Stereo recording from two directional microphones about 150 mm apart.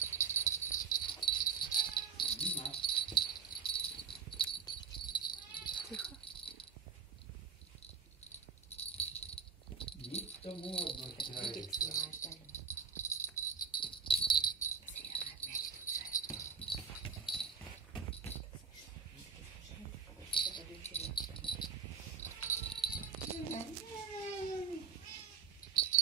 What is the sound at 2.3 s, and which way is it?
Rattle, 40° left (ahead or behind).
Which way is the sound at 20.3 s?
30° left (ahead or behind).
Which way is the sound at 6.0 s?
35° left (ahead or behind).